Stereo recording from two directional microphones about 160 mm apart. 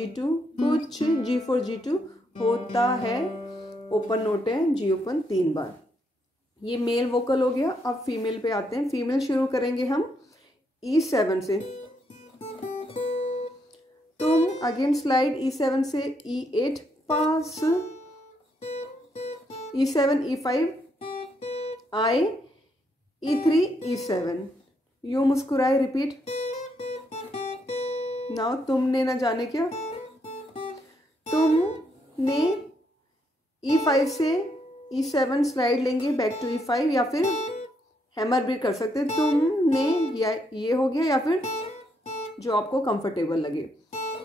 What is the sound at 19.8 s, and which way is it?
Speech, 25° left (ahead or behind).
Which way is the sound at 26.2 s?
40° left (ahead or behind).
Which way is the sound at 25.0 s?
25° left (ahead or behind).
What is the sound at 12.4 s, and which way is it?
Music, 35° left (ahead or behind).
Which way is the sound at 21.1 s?
45° left (ahead or behind).